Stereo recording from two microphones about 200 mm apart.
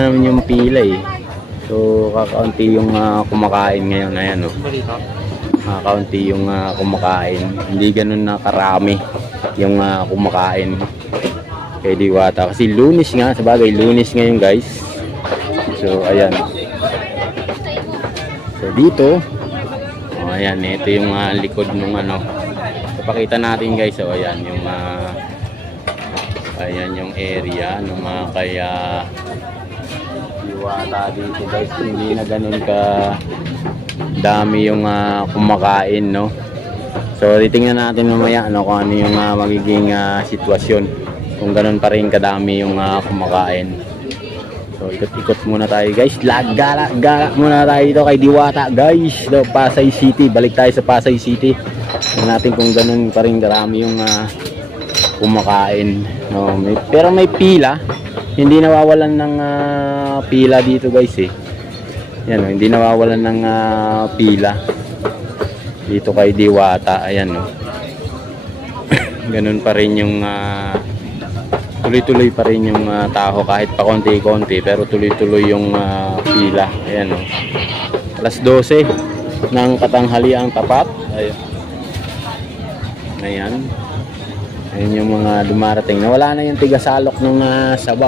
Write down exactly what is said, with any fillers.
namin yung pila eh. So kakaunti yung uh, kumakain ngayon. Ayan oh. Kakaunti yung uh, kumakain. Hindi ganun na karami yung uh, kumakain kay Diwata. Kasi Lunes nga, sa bagay Lunes ngayon guys. So ayan. So dito, oh, ayan, ito yung uh, likod ng ano. So pakita natin guys, so ayan yung uh, ayan yung area ng mga kaya Diwata dito guys. Hindi na ganun ka dami yung uh, kumakain, no. So titingnan natin mamaya ano kung ano yung uh, magiging uh, sitwasyon kung ganun pa rin kadami yung uh, kumakain. So ikot-ikot muna tayo guys. Gala-gala muna tayo dito kay Diwata guys. Do Pasay City. Balik tayo sa Pasay City. Tingnan natin kung ganun pa rin karami yung uh, kumakain. No, may, pero may pila. Hindi nawawalan ng uh, pila dito guys eh. Yan, oh, hindi nawawalan ng uh, pila dito kay Diwata. Ayan no. Ganun pa rin yung uh, tuloy-tuloy pa rin yung uh, tao kahit pa konti-konti, pero tuloy-tuloy yung uh, pila. Ayan no. alas dose ng katanghaliang tapat. Ayan. Ayan. Ayan yung mga dumarating. Nawala na yung tigasalok ng uh, sabaw.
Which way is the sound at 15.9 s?
5° left (ahead or behind).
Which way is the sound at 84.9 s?
10° left (ahead or behind).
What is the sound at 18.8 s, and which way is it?
Speech, 20° left (ahead or behind).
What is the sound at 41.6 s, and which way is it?
Speech, 5° left (ahead or behind).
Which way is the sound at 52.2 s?
15° left (ahead or behind).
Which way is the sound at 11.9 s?
Centre (ahead or behind).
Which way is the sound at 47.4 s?
5° left (ahead or behind).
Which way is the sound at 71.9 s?
5° left (ahead or behind).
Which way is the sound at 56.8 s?
Centre (ahead or behind).